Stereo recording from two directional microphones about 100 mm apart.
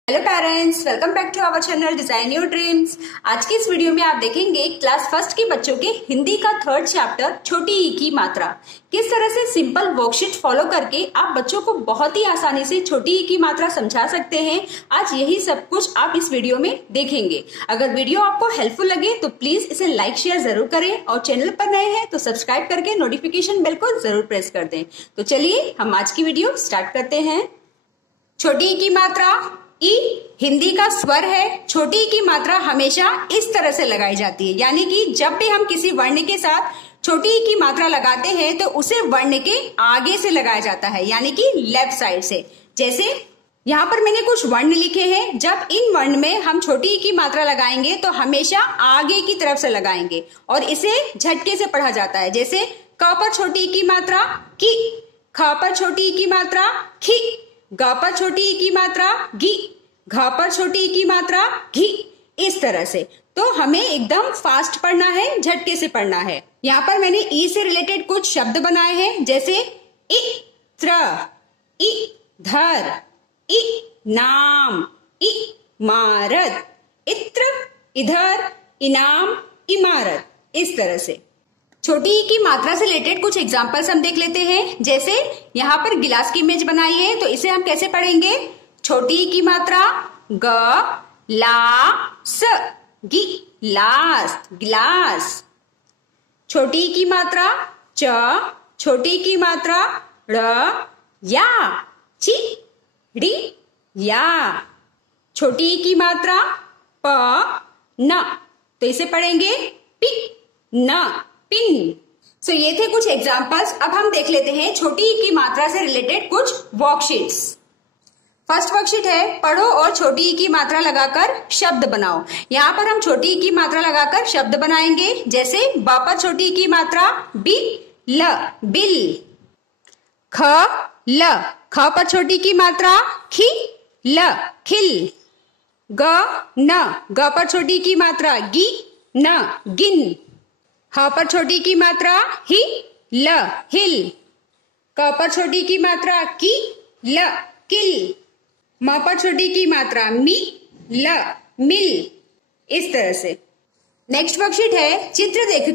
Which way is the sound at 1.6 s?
15° left (ahead or behind).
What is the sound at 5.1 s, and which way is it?
A woman's voice, 60° left (ahead or behind).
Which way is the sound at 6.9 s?
55° left (ahead or behind).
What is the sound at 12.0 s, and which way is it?
A woman's voice, 55° left (ahead or behind).